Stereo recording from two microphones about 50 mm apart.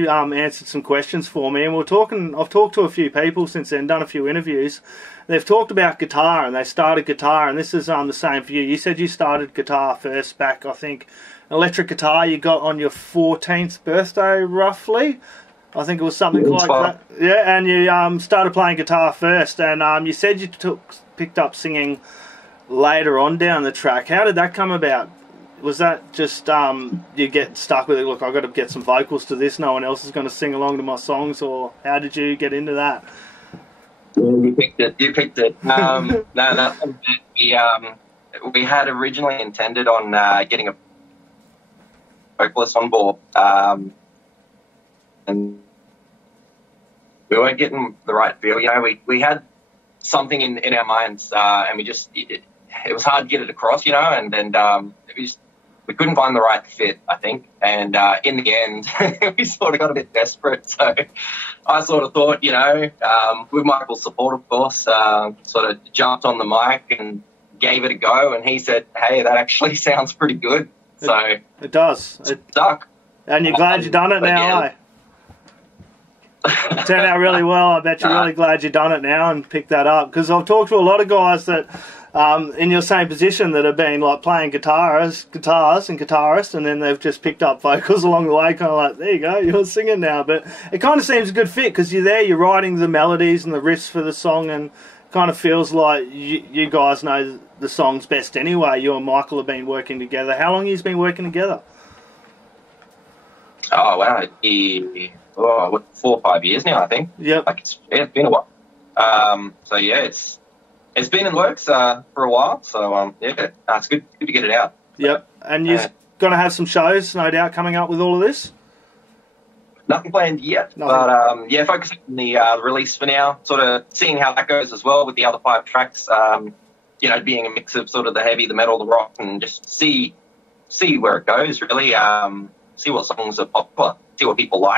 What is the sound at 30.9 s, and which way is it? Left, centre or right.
Speech, right.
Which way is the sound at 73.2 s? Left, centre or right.
Right.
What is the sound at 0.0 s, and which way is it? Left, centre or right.
Speech, right.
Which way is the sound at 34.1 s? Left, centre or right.
Left.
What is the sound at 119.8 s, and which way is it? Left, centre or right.
A man's voice, left.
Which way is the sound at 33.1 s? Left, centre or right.
Right.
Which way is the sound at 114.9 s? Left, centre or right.
Right.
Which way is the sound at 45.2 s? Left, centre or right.
Left.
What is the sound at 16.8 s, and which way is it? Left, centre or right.
Speech, right.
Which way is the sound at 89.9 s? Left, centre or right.
Right.